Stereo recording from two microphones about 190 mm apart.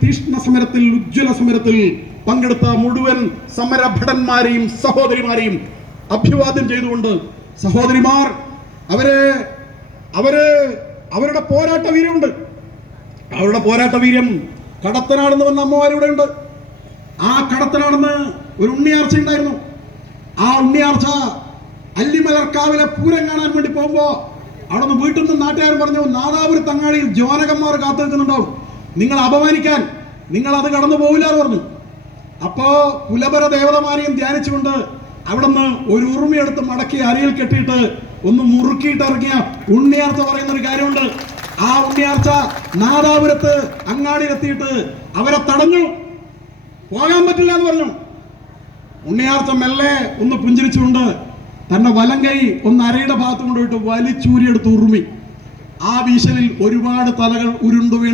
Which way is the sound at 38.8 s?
65° right (ahead or behind).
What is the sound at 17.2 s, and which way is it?
A man's voice, 60° right (ahead or behind).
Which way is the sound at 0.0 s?
55° right (ahead or behind).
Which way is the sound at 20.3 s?
60° right (ahead or behind).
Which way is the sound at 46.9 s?
55° right (ahead or behind).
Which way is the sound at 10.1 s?
50° right (ahead or behind).